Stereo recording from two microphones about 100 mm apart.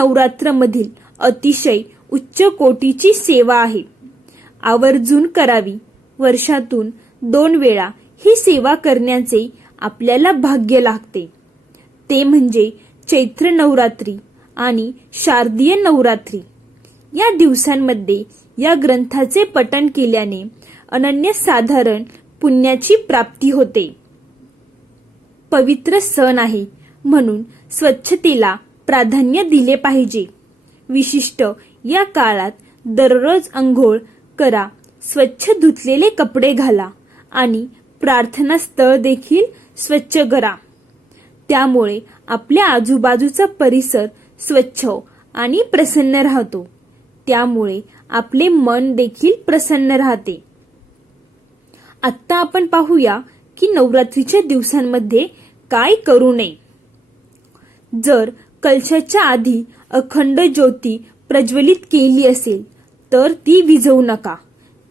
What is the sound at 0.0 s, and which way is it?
A woman's voice, 25° right (ahead or behind).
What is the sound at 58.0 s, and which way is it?
A woman's voice, 25° right (ahead or behind).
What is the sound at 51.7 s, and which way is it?
Speech, 30° right (ahead or behind).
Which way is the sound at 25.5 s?
25° right (ahead or behind).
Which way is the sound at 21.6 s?
25° right (ahead or behind).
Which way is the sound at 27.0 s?
15° right (ahead or behind).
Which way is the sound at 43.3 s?
25° right (ahead or behind).